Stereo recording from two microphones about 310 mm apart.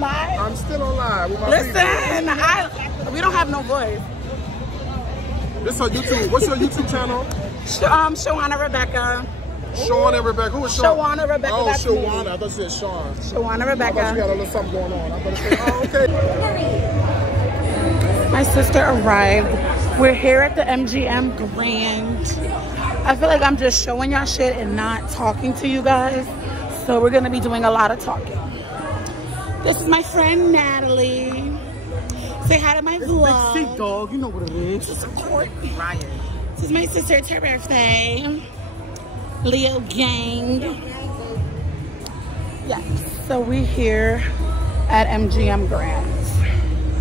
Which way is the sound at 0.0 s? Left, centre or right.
Centre.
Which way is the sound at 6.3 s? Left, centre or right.
Centre.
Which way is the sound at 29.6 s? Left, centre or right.
Centre.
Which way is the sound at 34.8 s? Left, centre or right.
Right.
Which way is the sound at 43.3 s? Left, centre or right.
Centre.